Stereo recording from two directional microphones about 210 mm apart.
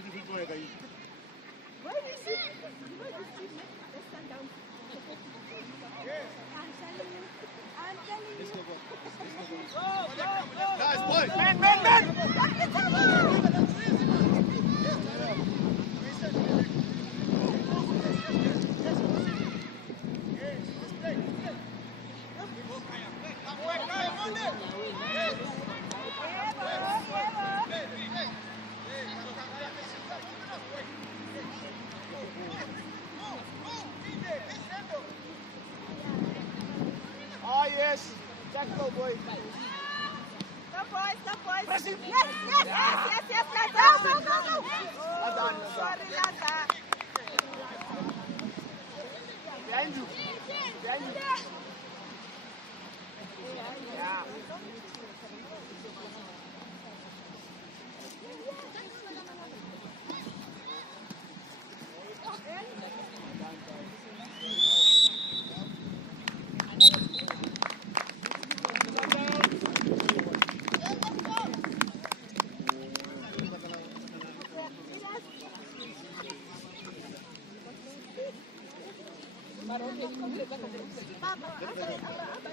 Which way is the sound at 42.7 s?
10° left (ahead or behind).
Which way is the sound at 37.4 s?
15° right (ahead or behind).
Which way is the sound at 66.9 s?
35° right (ahead or behind).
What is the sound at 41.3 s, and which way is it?
Hubbub, 10° left (ahead or behind).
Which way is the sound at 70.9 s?
35° right (ahead or behind).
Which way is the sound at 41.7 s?
15° right (ahead or behind).